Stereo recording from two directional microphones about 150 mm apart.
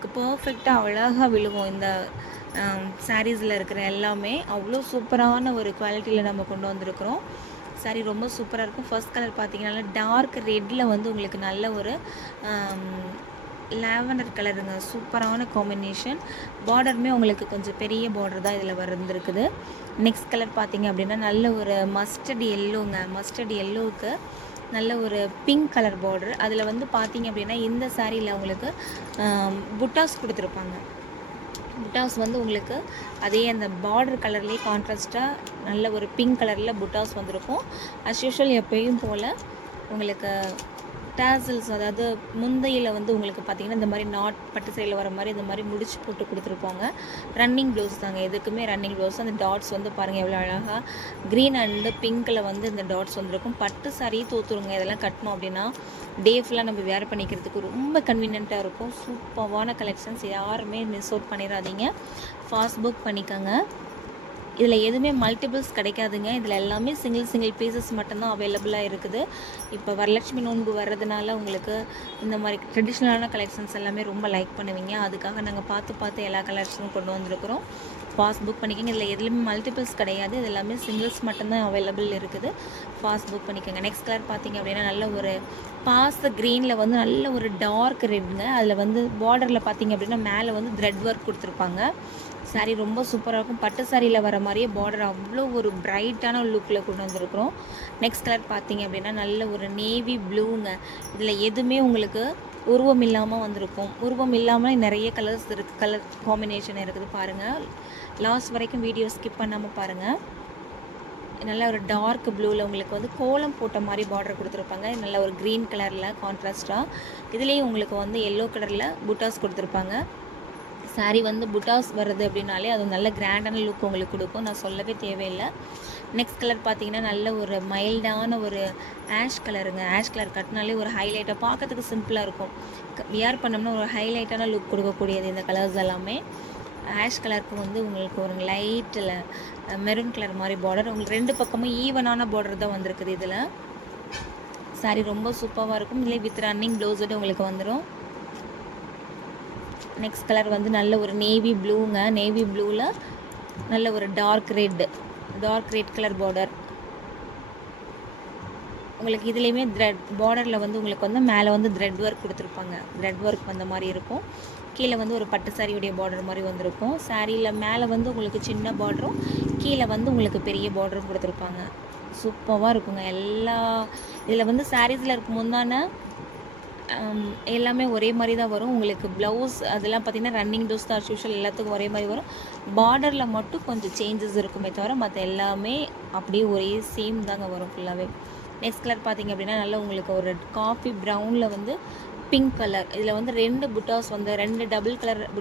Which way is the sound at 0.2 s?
80° right.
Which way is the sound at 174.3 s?
50° right (ahead or behind).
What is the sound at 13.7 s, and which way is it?
Speech, 70° right (ahead or behind).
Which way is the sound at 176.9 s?
50° right (ahead or behind).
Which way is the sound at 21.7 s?
65° right (ahead or behind).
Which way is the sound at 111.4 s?
50° right (ahead or behind).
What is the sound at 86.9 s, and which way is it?
Speech, 55° right (ahead or behind).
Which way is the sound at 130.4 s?
50° right (ahead or behind).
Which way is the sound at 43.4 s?
55° right (ahead or behind).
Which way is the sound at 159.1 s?
45° right (ahead or behind).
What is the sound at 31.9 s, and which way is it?
A woman's voice, 50° right (ahead or behind).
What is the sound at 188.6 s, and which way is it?
A woman's voice, 50° right (ahead or behind).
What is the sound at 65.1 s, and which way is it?
Speech, 55° right (ahead or behind).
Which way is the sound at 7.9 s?
65° right (ahead or behind).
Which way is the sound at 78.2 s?
55° right (ahead or behind).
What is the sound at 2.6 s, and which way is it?
Speech, 80° right.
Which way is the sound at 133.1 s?
55° right (ahead or behind).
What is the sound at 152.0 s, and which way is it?
Speech, 50° right (ahead or behind).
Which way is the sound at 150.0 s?
50° right (ahead or behind).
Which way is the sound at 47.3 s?
55° right (ahead or behind).